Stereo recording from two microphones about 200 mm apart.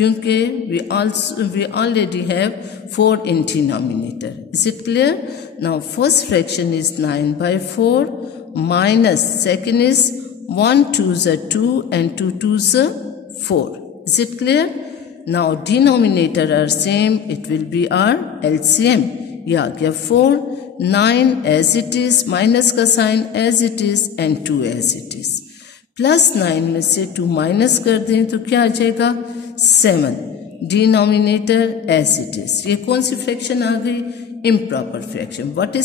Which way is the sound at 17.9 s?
60° left (ahead or behind).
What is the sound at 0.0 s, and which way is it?
A woman's voice, 55° left (ahead or behind).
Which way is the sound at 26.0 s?
60° left (ahead or behind).